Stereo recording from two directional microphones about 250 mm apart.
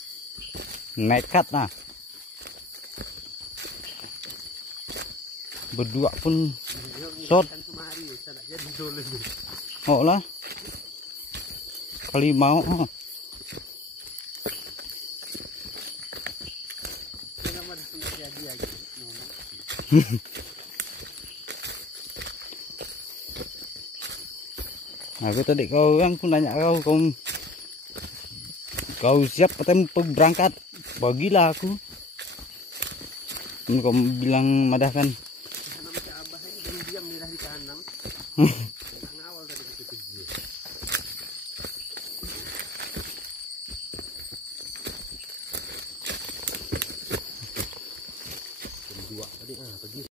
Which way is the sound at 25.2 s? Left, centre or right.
Left.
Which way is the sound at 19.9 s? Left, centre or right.
Left.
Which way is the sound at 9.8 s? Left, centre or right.
Left.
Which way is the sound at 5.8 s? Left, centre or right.
Left.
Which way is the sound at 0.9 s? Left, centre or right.
Left.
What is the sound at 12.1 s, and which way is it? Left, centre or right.
Speech, left.